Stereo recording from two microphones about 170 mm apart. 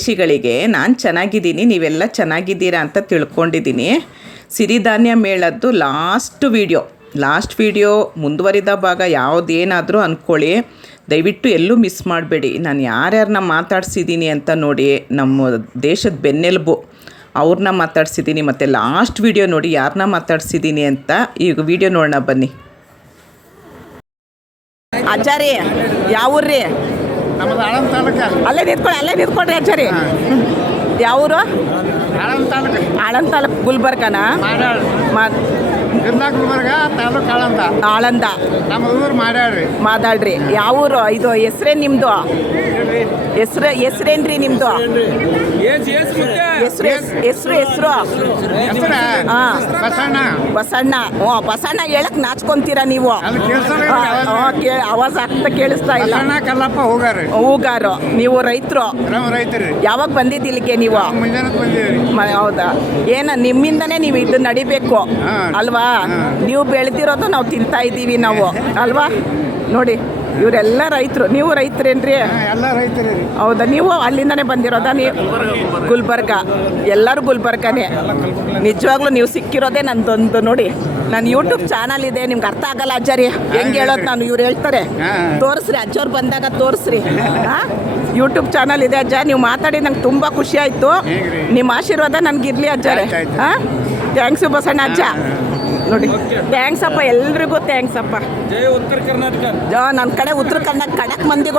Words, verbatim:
ಗಳಿಗೆ ನಾನು ಚೆನ್ನಾಗಿದ್ದೀನಿ, ನೀವೆಲ್ಲ ಚೆನ್ನಾಗಿದ್ದೀರಾ ಅಂತ ತಿಳ್ಕೊಂಡಿದ್ದೀನಿ. ಸಿರಿಧಾನ್ಯ ಮೇಳದ್ದು ಲಾಸ್ಟ್ ವಿಡಿಯೋ ಲಾಸ್ಟ್ ವಿಡಿಯೋ ಮುಂದುವರಿದ ಭಾಗ ಯಾವುದೇನಾದರೂ ಅಂದ್ಕೊಳ್ಳಿ, ದಯವಿಟ್ಟು ಎಲ್ಲೂ ಮಿಸ್ ಮಾಡಬೇಡಿ. ನಾನು ಯಾರ್ಯಾರನ್ನ ಮಾತಾಡ್ಸಿದ್ದೀನಿ ಅಂತ ನೋಡಿ, ನಮ್ಮ ದೇಶದ ಬೆನ್ನೆಲುಬು ಅವ್ರನ್ನ ಮಾತಾಡ್ಸಿದ್ದೀನಿ. ಮತ್ತು ಲಾಸ್ಟ್ ವಿಡಿಯೋ ನೋಡಿ ಯಾರನ್ನ ಮಾತಾಡ್ಸಿದ್ದೀನಿ ಅಂತ. ಈಗ ವಿಡಿಯೋ ನೋಡೋಣ ಬನ್ನಿ. ಅಜ್ಜಾರಿ ಯಾವ್ರಿ? ನಮ್ಮದು ಆಳಂದ ತಾಲೂಕು. ಅಲ್ಲೇ ನಿಂತ್ಕೊಳ್ಳಿ ಅಲ್ಲೇ ನಿಂತ್ಕೊಳ್ರಿ ಅಜ್ಜಾರಿ. ಯಾವೂರು? ಆಳಂದ ತಾಲೂಕು. ಆಳಂದ ತಾಲೂಕು ಗುಲ್ಬರ್ಗನಾ? ಮಾ ಗುಲ್ಬರ್ಗ ತಾಲೂಕು ಆಳಂದ. ಆಳಂದ. ನಮ್ಮ ಊರು ಮಾದಾಳ್ರಿ. ಮಾದಾಳ್ರಿ. ಯಾವೂರು? ಇದು ಹೆಸ್ರೇನು ನಿಮ್ಮದು? ಹೆಸ್ರು ಹೆಸ್ರೇನ್ರಿ ನಿಮ್ಮದು? ಹೆಸ್ರು ಹೆಸ್ರು ಹೆಸ್ರು ಹಾಂ ಬಸಣ್ಣ. ಬಸಣ್ಣ. ಹ್ಞೂ ಬಸಣ್ಣ ಹೇಳಕ್ ನಾಚ್ಕೊಂತೀರಾ ನೀವು? ಆವಾಜ್ ಆಗ್ತಾ ಕೇಳಿಸ್ತಾ ಇಲ್ಲ. ಕಲ್ಲಪ್ಪ ಹೂಗಾರು. ಹೂಗಾರು. ನೀವು ರೈತರು? ರೈತರು. ಯಾವಾಗ ಬಂದಿದ್ದು ಇಲ್ಲಿಗೆ ನೀವು? ಹೌದಾ? ಏನ ನಿಮ್ಮಿಂದನೇ ನೀವು ಇದು ನಡಿಬೇಕು ಅಲ್ವಾ? ನೀವು ಬೆಳೆದಿರೋದು ನಾವು ತಿಂತಾ ಇದ್ದೀವಿ ನಾವು ಅಲ್ವಾ? ನೋಡಿ ಇವರೆಲ್ಲ ರೈತರು. ನೀವು ರೈತರೇನ್ರಿ? ಎಲ್ಲ ರೈತರು. ಹೌದಾ? ನೀವು ಅಲ್ಲಿಂದನೇ ಬಂದಿರೋದಾ? ನೀವು ಗುಲ್ಬರ್ಗ. ಎಲ್ಲರೂ ಗುಲ್ಬರ್ಗನೇ. ನಿಜವಾಗ್ಲೂ ನೀವು ಸಿಕ್ಕಿರೋದೇ ನಂದೊಂದು ನೋಡಿ. ನನ್ನ ಯೂಟ್ಯೂಬ್ ಚಾನಲ್ ಇದೆ, ನಿಮ್ಗೆ ಅರ್ಥ ಆಗಲ್ಲ ಅಜ್ಜಾರಿ ಹೆಂಗೆ ಹೇಳೋದು ನಾನು. ಇವ್ರು ಹೇಳ್ತಾರೆ ತೋರಿಸ್ರಿ, ಅಜ್ಜವ್ರು ಬಂದಾಗ ತೋರಿಸ್ರಿ. ಹಾಂ ಯೂಟ್ಯೂಬ್ ಚಾನಲ್ ಇದೆ ಅಜ್ಜ. ನೀವು ಮಾತಾಡಿ ನಂಗೆ ತುಂಬ ಖುಷಿ ಆಯಿತು. ನಿಮ್ಮ ಆಶೀರ್ವಾದ ನನಗಿರಲಿ ಅಜ್ಜಾರೆ. ಹಾಂ ಥ್ಯಾಂಕ್ಸು ಬಸಣ್ಣ ಅಜ್ಜ. ನೋಡಿ ಥ್ಯಾಂಕ್ಸ್ ಅಪ್ಪ, ಎಲ್ರಿಗೂ ಥ್ಯಾಂಕ್ಸ್ ಅಪ್ಪ. ಜೈ ಉತ್ತರ ಕರ್ನಾಟಕ. ನನ್ನ ಕಡೆ ಉತ್ತರ ಕರ್ನಾಟಕ ಕಡಕ್ ಮಂದಿಗೂ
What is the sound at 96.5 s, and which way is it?
A woman's voice, 10° left (ahead or behind).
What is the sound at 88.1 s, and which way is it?
Speech, 5° right (ahead or behind).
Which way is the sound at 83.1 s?
5° right (ahead or behind).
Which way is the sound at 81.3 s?
5° right (ahead or behind).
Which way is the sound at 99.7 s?
10° right (ahead or behind).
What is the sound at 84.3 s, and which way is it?
Speech, 15° right (ahead or behind).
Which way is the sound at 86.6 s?
25° right (ahead or behind).